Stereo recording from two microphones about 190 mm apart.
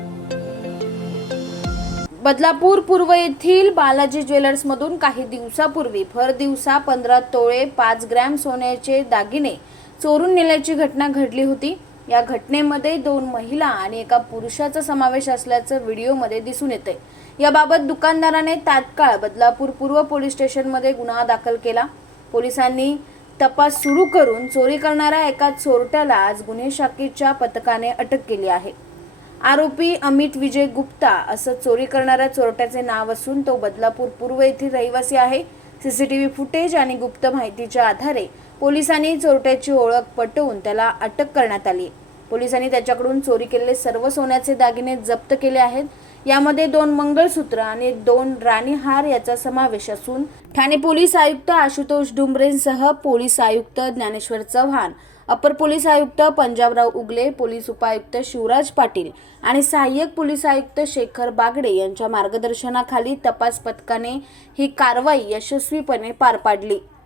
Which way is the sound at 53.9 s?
10° right (ahead or behind).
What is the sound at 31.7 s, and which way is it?
A woman's voice, 5° left (ahead or behind).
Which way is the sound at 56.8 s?
Centre (ahead or behind).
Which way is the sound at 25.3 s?
15° right (ahead or behind).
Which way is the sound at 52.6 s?
40° right (ahead or behind).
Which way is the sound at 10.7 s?
Centre (ahead or behind).